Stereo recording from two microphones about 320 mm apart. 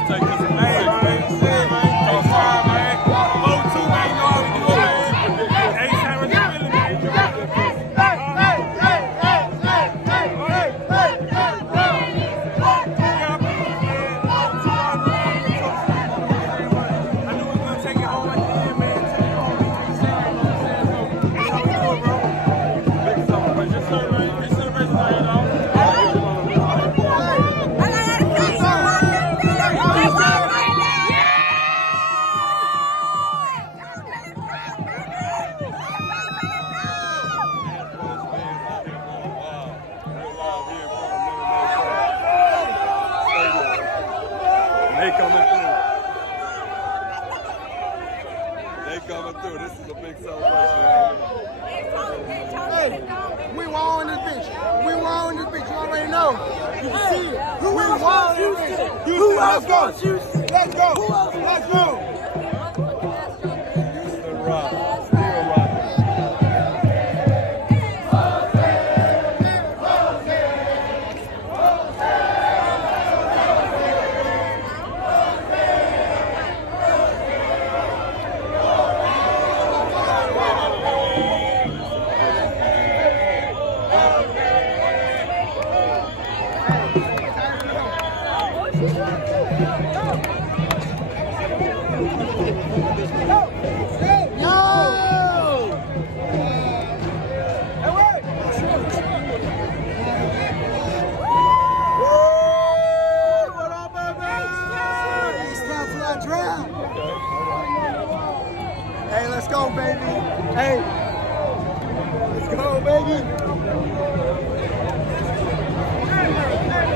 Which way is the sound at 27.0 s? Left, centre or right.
Centre.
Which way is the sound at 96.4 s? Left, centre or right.
Right.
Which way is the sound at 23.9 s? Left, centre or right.
Centre.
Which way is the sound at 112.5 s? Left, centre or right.
Centre.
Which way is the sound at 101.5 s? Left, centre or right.
Centre.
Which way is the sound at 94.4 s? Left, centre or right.
Centre.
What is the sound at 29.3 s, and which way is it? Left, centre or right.
Crowd, centre.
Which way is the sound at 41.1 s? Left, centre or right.
Centre.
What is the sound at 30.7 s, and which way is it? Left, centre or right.
Crowd, right.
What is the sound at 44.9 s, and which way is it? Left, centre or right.
Run, centre.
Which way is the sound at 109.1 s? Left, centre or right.
Centre.